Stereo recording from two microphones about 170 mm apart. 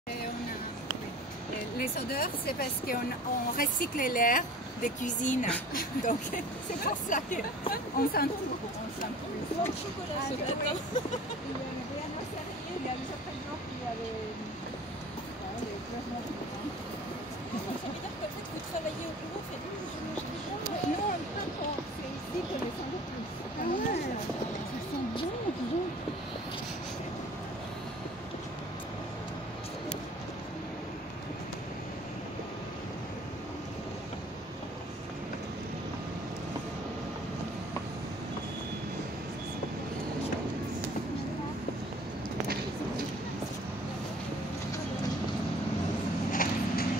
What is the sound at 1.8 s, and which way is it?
A woman's voice, 60° left (ahead or behind).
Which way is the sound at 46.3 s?
55° left (ahead or behind).